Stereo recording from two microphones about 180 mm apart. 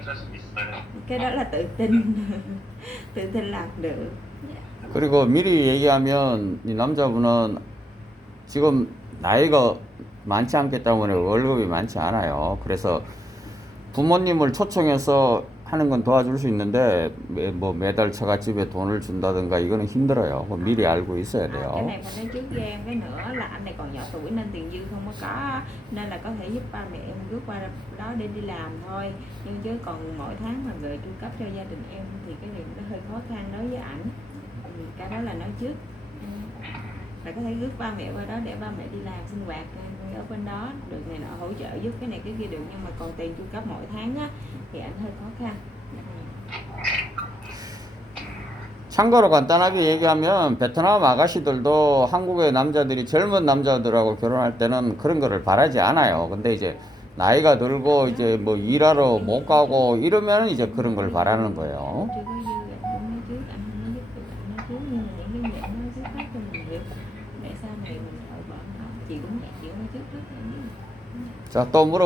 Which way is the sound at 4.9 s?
20° right (ahead or behind).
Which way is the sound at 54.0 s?
20° right (ahead or behind).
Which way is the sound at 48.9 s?
20° right (ahead or behind).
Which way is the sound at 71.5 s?
20° right (ahead or behind).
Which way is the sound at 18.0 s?
20° right (ahead or behind).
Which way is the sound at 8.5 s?
20° right (ahead or behind).